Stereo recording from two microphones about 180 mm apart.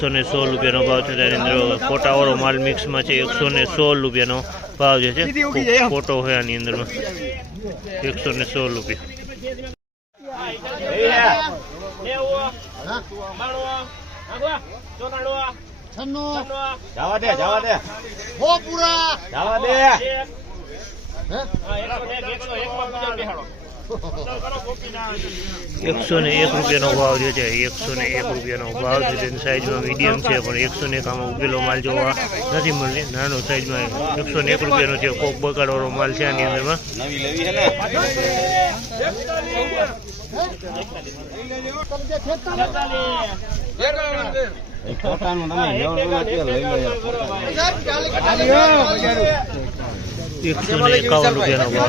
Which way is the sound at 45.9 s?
15° right (ahead or behind).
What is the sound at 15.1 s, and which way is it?
Speech, 30° right (ahead or behind).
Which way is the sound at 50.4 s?
Centre (ahead or behind).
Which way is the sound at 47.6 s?
Centre (ahead or behind).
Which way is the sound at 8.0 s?
5° right (ahead or behind).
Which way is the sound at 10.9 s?
30° right (ahead or behind).